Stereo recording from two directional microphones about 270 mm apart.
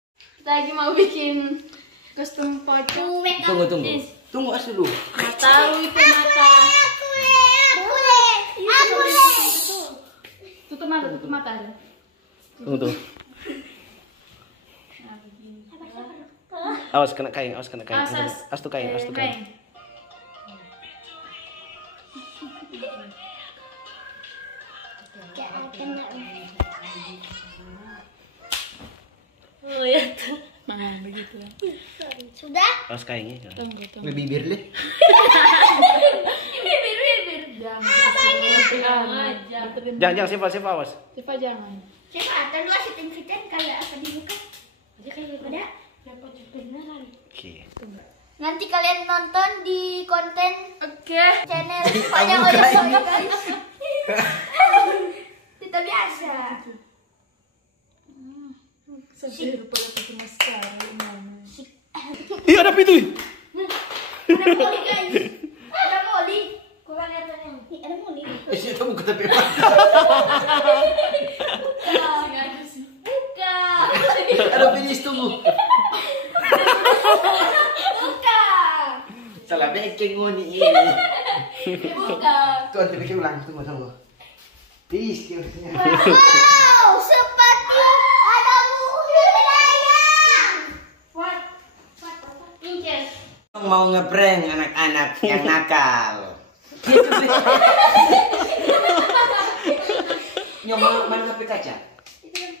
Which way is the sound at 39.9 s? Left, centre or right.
Centre.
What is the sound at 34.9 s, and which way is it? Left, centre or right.
Speech, right.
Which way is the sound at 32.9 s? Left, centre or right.
Centre.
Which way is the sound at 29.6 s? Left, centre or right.
Right.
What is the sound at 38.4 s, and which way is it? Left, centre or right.
A child's voice, right.